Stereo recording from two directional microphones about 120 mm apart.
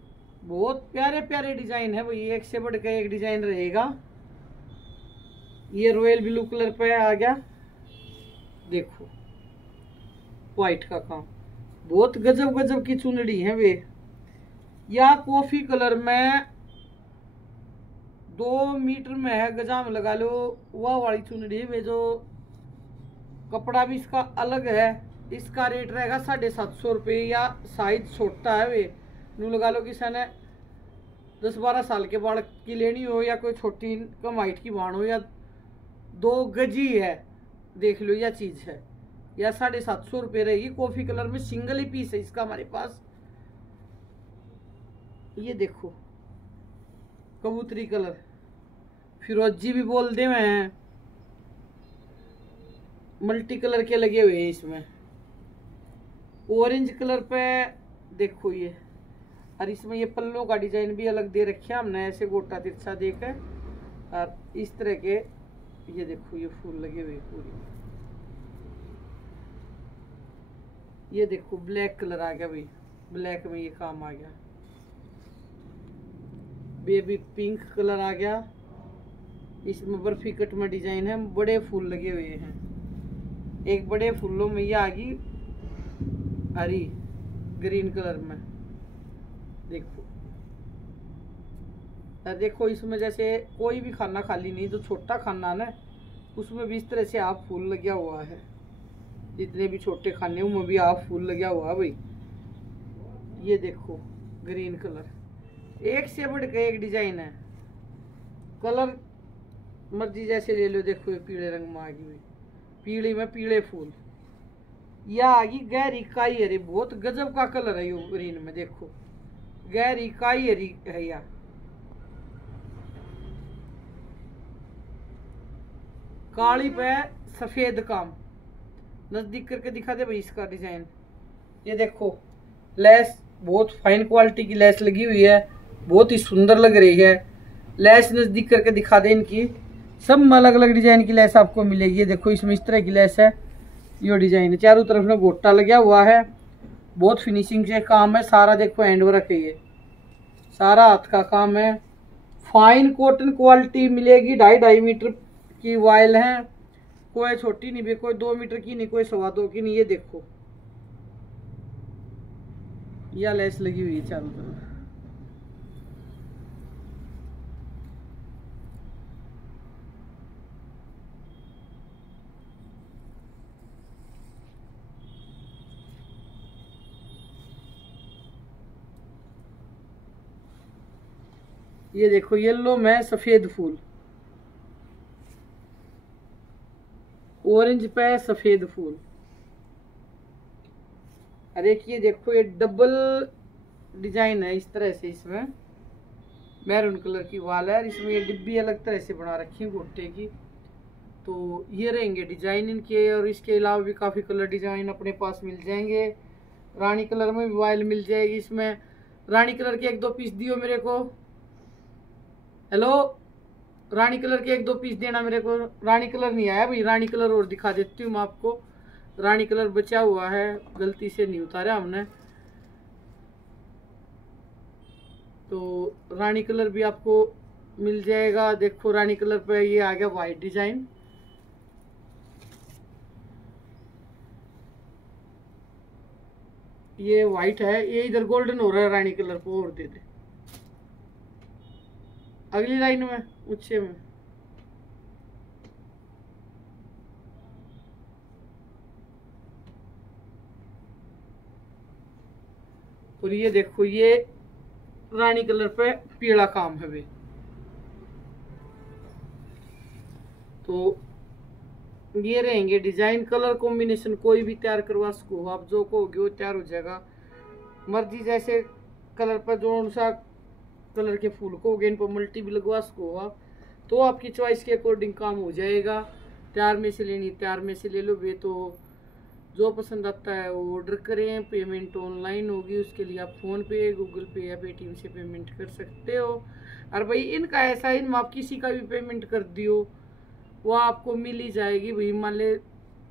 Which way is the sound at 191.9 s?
25° right (ahead or behind).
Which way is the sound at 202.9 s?
15° right (ahead or behind).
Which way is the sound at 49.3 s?
20° right (ahead or behind).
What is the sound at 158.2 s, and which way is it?
A man's voice, 20° right (ahead or behind).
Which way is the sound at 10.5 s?
25° right (ahead or behind).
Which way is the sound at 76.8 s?
30° right (ahead or behind).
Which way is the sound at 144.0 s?
5° right (ahead or behind).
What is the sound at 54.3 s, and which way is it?
Speech, 55° right (ahead or behind).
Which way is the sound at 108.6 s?
20° right (ahead or behind).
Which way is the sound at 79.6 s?
35° right (ahead or behind).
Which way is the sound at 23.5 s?
15° right (ahead or behind).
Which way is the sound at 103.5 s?
20° right (ahead or behind).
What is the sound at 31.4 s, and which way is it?
A woman's voice, 20° right (ahead or behind).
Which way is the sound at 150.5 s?
25° right (ahead or behind).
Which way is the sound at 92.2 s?
25° right (ahead or behind).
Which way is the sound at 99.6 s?
30° right (ahead or behind).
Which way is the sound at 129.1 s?
15° right (ahead or behind).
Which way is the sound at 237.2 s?
20° right (ahead or behind).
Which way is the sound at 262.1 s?
10° right (ahead or behind).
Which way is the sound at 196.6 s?
30° right (ahead or behind).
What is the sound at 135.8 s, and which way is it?
A man's voice, 20° right (ahead or behind).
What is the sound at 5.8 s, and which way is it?
Speech, 15° right (ahead or behind).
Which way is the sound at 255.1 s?
25° right (ahead or behind).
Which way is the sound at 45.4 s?
25° right (ahead or behind).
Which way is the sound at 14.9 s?
15° right (ahead or behind).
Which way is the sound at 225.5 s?
15° right (ahead or behind).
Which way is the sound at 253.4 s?
20° right (ahead or behind).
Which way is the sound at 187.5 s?
20° right (ahead or behind).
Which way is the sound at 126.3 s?
15° right (ahead or behind).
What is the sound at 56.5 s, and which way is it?
A man's voice, 20° right (ahead or behind).